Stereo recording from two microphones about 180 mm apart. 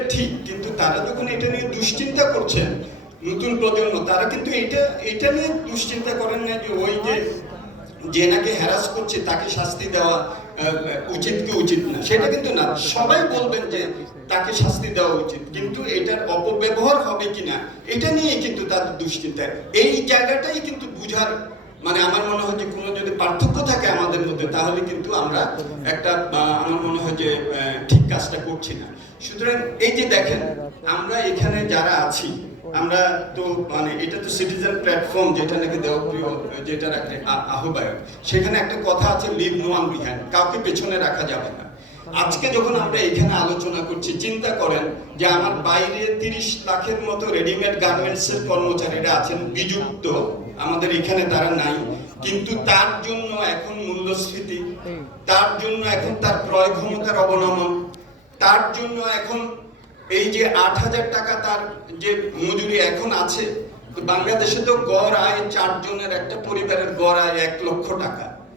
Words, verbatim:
ঠিক, কিন্তু তারা যখন এটা নিয়ে দুশ্চিন্তা করছেন নতুন প্রজন্ম, তারা কিন্তু এটা এটা নিয়ে দুশ্চিন্তা করেন না যে ওই যে যে নাকি হ্যারাস করছে তাকে শাস্তি দেওয়া উচিত কি উচিত না, সেটা কিন্তু না। সবাই বলবেন যে তাকে শাস্তি দেওয়া উচিত, কিন্তু এটার অপব্যবহার হবে কিনা এটা নিয়ে কিন্তু তাদের দুশ্চিন্তা। এই জায়গাটাই কিন্তু বুঝার, মানে আমার মনে হয় যে কোনো যদি পার্থক্য থাকে আমাদের মধ্যে, তাহলে কিন্তু আমরা একটা আমার মনে হয় যে ঠিক কাজটা করছি না। সুতরাং এই যে দেখেন আমরা এখানে যারা আছি, আমরা তো মানে এটা তো সিটিজেন প্ল্যাটফর্ম, যেটা নাকি দেওপ্রিয় যেটার একটা আহ্বায়ক, সেখানে একটা কথা আছে, লিভ নো ওয়ান বিহাইন্ড, কাউকে পেছনে রাখা যাবে না। আজকে যখন আমরা এখানে আলোচনা করছি, চিন্তা করেন যে আমার বাইরে তিরিশ লাখের মতো রেডিমেড গার্মেন্টসের কর্মচারীরা আছেন বিযুক্ত, আমাদের এখানে তারা নাই, কিন্তু তার জন্য এখন মূল্যস্ফীতি, তার জন্য এখন তার ক্রয় ক্ষমতার অবনমন, তার জন্য এখন এই যে আট হাজার টাকা তার যে মজুরি এখন আছে, বাংলাদেশে তো গড় আয় চারজনের একটা পরিবারের গড় আয় এক লক্ষ টাকা।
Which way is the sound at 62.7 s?
35° left (ahead or behind).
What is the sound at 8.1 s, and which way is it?
Speech, 45° left (ahead or behind).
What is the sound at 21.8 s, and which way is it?
A man's voice, 40° left (ahead or behind).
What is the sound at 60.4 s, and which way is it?
Speech, 35° left (ahead or behind).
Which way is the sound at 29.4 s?
40° left (ahead or behind).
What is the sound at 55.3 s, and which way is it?
A man's voice, 40° left (ahead or behind).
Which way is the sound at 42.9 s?
40° left (ahead or behind).